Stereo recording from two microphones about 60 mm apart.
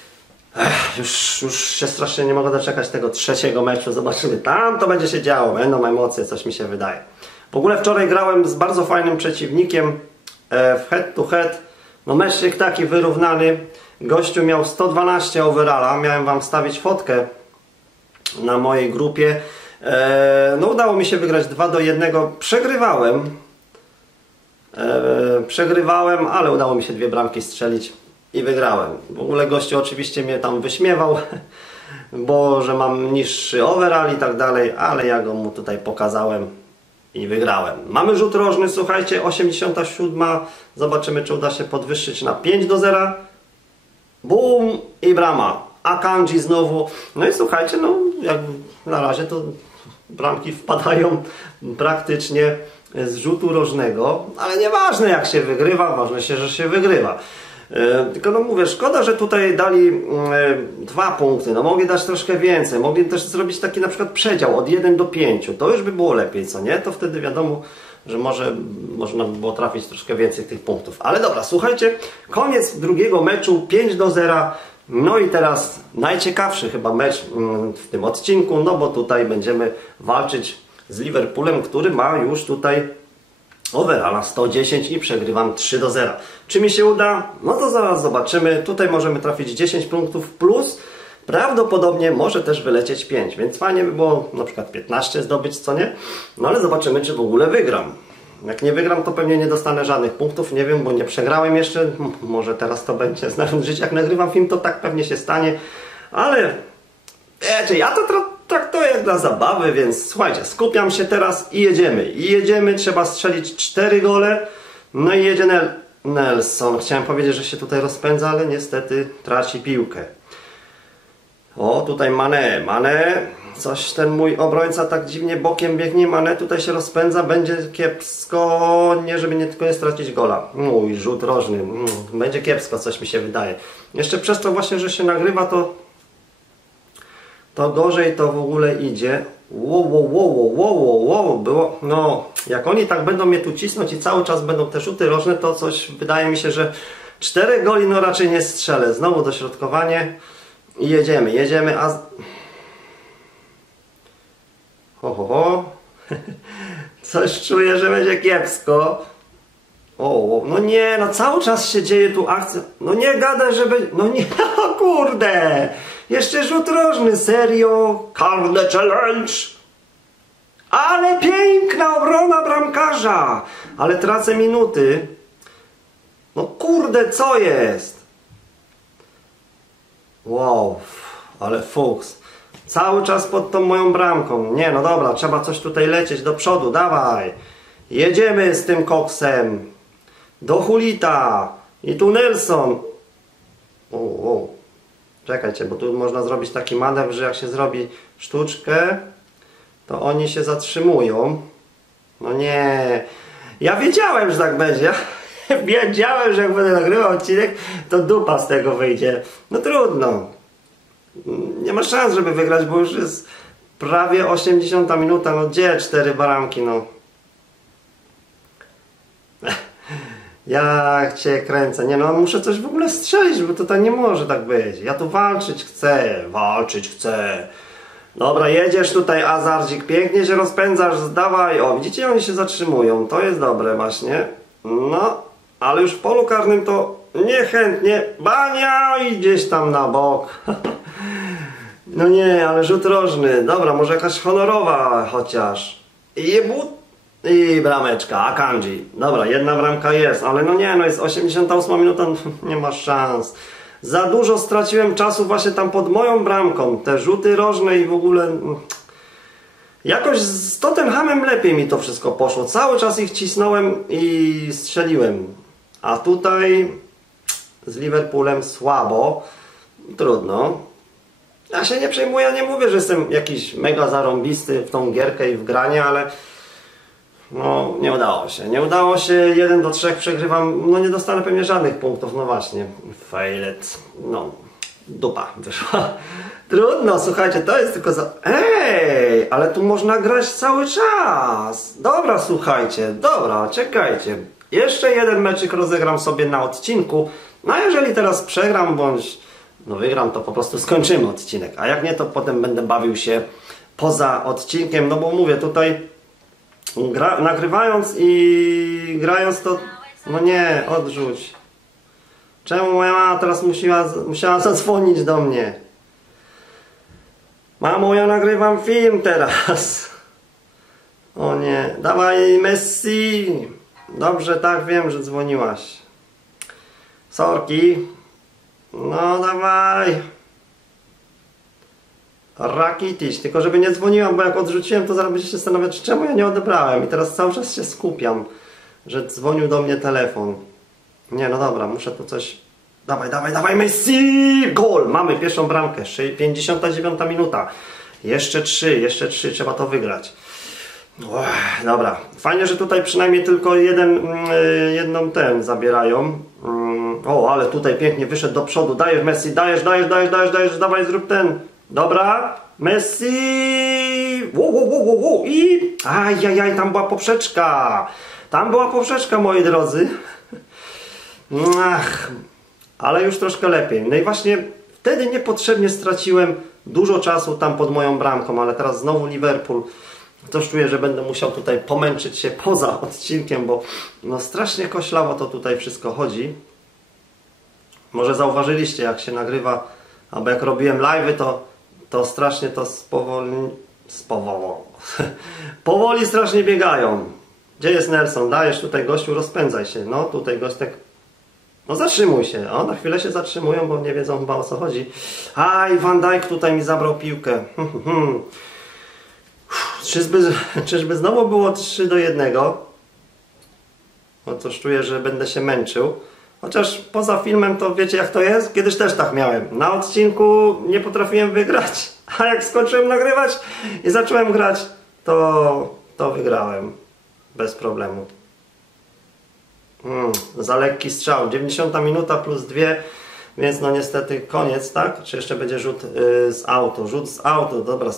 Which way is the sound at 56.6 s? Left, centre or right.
Centre.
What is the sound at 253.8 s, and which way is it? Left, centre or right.
Speech, centre.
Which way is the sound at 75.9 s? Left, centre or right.
Centre.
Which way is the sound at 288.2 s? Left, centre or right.
Right.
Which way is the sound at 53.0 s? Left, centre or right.
Right.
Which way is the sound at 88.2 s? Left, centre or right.
Centre.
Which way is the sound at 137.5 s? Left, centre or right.
Centre.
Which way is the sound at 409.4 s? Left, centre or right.
Centre.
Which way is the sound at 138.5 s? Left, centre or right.
Centre.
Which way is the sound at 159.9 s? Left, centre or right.
Centre.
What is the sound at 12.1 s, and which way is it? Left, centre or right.
Speech, right.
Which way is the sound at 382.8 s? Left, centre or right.
Centre.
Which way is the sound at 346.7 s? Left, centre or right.
Centre.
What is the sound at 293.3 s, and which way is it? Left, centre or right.
Speech, right.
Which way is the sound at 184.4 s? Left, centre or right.
Centre.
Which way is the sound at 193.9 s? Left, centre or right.
Centre.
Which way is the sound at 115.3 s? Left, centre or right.
Centre.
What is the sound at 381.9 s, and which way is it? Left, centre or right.
Speech, centre.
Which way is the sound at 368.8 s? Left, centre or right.
Centre.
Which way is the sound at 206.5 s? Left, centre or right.
Centre.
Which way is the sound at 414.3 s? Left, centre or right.
Centre.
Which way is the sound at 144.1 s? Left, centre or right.
Centre.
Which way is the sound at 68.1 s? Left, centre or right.
Centre.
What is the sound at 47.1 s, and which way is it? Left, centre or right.
Speech, right.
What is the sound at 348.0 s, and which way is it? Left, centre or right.
Speech, centre.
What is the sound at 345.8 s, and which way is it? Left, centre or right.
Speech, centre.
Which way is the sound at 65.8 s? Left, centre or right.
Centre.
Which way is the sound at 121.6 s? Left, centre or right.
Centre.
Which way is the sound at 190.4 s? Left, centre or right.
Centre.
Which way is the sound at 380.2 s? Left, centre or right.
Right.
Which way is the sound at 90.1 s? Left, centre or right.
Right.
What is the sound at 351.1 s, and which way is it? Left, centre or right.
Speech, centre.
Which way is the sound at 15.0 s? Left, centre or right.
Centre.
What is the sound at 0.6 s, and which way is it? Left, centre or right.
A man's voice, centre.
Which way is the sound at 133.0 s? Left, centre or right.
Centre.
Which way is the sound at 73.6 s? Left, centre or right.
Centre.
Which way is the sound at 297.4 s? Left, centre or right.
Right.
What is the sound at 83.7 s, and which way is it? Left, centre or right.
Speech, centre.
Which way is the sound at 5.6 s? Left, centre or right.
Centre.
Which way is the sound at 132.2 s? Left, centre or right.
Centre.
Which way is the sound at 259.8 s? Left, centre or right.
Centre.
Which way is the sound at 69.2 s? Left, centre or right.
Centre.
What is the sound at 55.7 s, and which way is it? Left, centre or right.
Speech, right.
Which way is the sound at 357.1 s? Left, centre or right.
Centre.